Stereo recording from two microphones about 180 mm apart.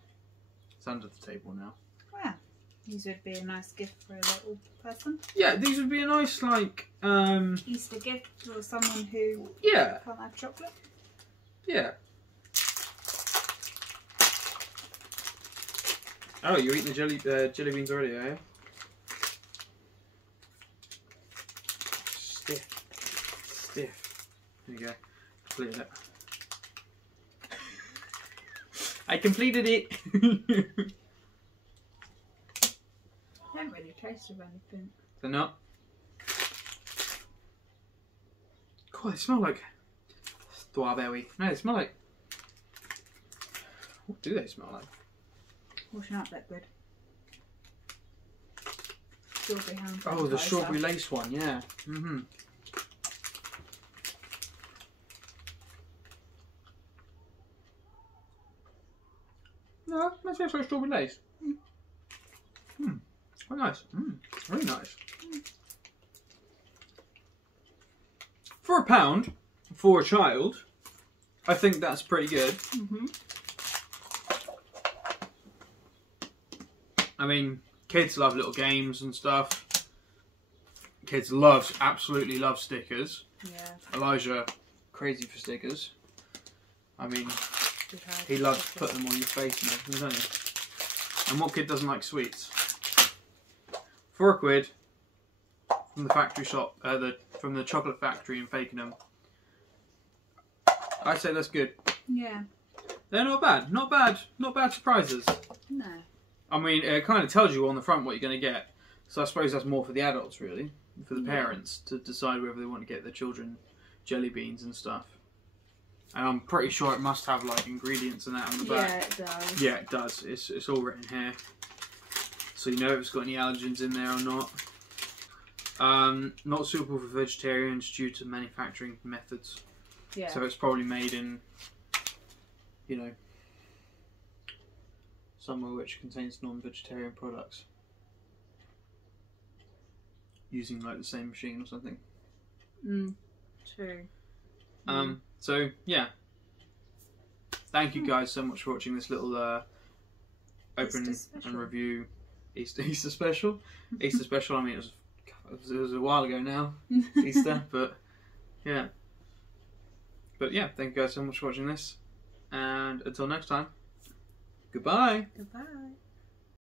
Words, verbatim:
It's under the table now. Yeah, these would be a nice gift for a little person. Yeah, these would be a nice, like... Um, Easter gift for someone who yeah. can't have chocolate. Yeah. Oh, you're eating the jelly, uh, jelly beans already, are you? Stiff. Stiff. There you go. Completed it. I completed it. I haven't really tasted anything. They're not? God, they smell like strawberry. No, they smell like... What do they smell like? Washing up that good. Strawberry ham. Oh, the strawberry lace one, yeah. Mm-hmm. No, that tastes like strawberry lace. Mm. Mm. Quite nice. Mm. Very nice. Mm. For a pound, for a child, I think that's pretty good. Mm-hmm. I mean, kids love little games and stuff. Kids love, absolutely love stickers. Yeah. Elijah, crazy for stickers. I mean, he loves to put them on your face and everything, doesn't he? And what kid doesn't like sweets? For a quid, from the factory shop, uh, the from the chocolate factory in Fakenham. I'd say that's good. Yeah. They're not bad. Not bad. Not bad surprises. No. I mean, it kind of tells you on the front what you're going to get. So I suppose that's more for the adults, really. For the yeah. parents to decide whether they want to get their children jelly beans and stuff. And I'm pretty sure it must have, like, ingredients and that on the back. Yeah, it does. Yeah, it does. It's, it's all written here. So you know if it's got any allergens in there or not. Um, not suitable for vegetarians due to manufacturing methods. Yeah. So it's probably made in, you know, somewhere which contains non-vegetarian products. Using like the same machine or something. Mm, true. Um, mm. So, yeah. Thank you guys so much for watching this little uh, open and review Easter, Easter special. Easter special, I mean, it was, it was a while ago now, Easter, but yeah. But yeah, thank you guys so much for watching this. And until next time, goodbye. Goodbye.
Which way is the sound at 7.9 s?
10° left (ahead or behind).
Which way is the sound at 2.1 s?
10° left (ahead or behind).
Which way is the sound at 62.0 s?
10° left (ahead or behind).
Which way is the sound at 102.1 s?
15° left (ahead or behind).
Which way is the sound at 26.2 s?
15° left (ahead or behind).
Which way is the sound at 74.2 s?
10° right (ahead or behind).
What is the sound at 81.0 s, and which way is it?
Speech, 5° right (ahead or behind).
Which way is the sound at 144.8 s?
Centre (ahead or behind).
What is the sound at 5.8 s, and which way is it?
Speech, 5° right (ahead or behind).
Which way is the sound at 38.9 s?
5° right (ahead or behind).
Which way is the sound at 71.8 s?
5° right (ahead or behind).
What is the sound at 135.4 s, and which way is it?
Speech, centre (ahead or behind).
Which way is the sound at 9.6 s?
5° right (ahead or behind).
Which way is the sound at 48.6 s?
15° left (ahead or behind).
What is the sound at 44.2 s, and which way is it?
Speech, 5° right (ahead or behind).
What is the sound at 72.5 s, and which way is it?
Crumpling, 15° left (ahead or behind).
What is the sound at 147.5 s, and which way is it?
Speech, 5° right (ahead or behind).